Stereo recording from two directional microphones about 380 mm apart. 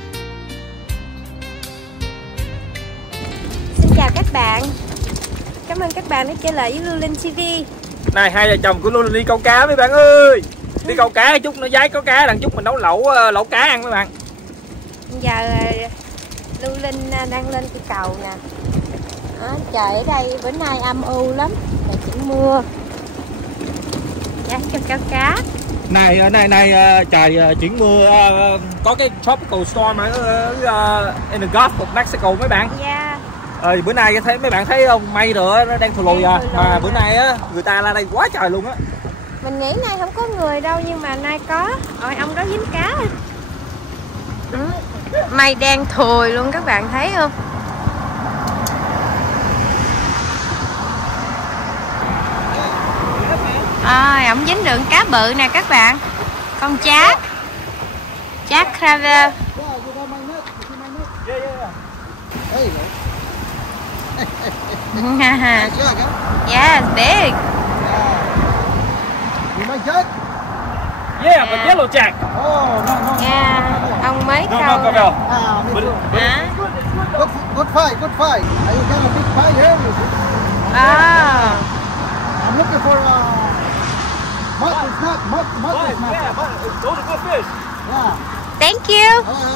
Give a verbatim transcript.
Xin chào các bạn. Cảm ơn các bạn đã trở lại với Lưu Linh ti vi. Này, hai vợ chồng của Lưu Linh đi câu cá mấy bạn ơi. Đi câu cá chút nó giái có cá, đằng chút mình nấu lẩu lẩu cá ăn mấy bạn. Giờ Lưu Linh đang lên cái cầu nè. Đó, trời ở đây bữa nay âm u lắm, trời chỉ mưa. Giái cho cá cá. Này này này trời chuyển mưa, uh, có cái tropical storm ở uh, in the Gulf of Mexico mấy bạn. Yeah. Ờ, bữa nay thấy mấy bạn thấy không, mây rồi nó đang thù lùi à, mà bữa nay á người ta ra đây quá trời luôn á. Mình nghĩ nay không có người đâu nhưng mà nay có. Ôi ông đó dính cá. Ừ. Mây đen thùi luôn các bạn thấy không? À, ổng dính được cá bự nè các bạn. Con chát. Chát craver. Yeah, it's big. You might jack? Yeah, but yellow jack. Oh, no, no. Yeah, ông mấy câu. No, no, no, no. Ah, but, but ah. Good, good fight, good fight. I got a big fight here. Ah. I'm looking for a uh, mud. It's not mud. Mud is not. Yeah, but those are good fish. Yeah. Thank you. Uh,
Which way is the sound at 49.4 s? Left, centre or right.
Right.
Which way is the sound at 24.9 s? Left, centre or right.
Centre.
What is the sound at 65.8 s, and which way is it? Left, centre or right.
Speech, left.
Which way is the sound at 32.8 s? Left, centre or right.
Centre.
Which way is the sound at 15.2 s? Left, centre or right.
Centre.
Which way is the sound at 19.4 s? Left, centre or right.
Centre.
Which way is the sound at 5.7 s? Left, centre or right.
Centre.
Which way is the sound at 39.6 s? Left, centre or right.
Centre.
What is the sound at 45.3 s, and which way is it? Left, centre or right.
A woman's voice, centre.